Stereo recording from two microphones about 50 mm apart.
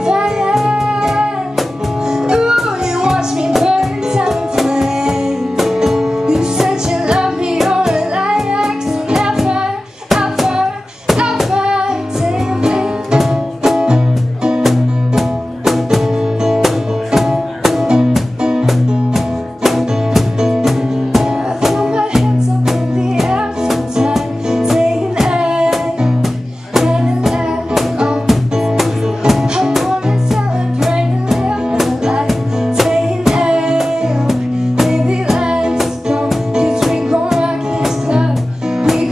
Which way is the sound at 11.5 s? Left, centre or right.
Centre.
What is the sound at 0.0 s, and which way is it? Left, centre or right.
Music, centre.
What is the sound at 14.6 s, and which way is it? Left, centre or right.
Music, centre.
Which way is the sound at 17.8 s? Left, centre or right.
Centre.